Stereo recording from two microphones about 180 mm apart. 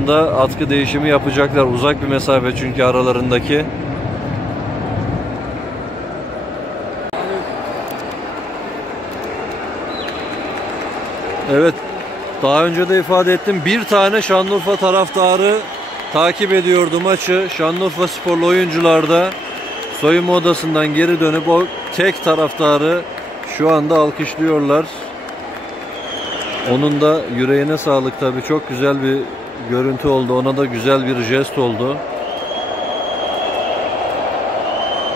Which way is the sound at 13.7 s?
Centre (ahead or behind).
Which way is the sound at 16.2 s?
5° right (ahead or behind).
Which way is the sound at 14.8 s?
10° right (ahead or behind).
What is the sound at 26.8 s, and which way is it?
A man's voice, 5° left (ahead or behind).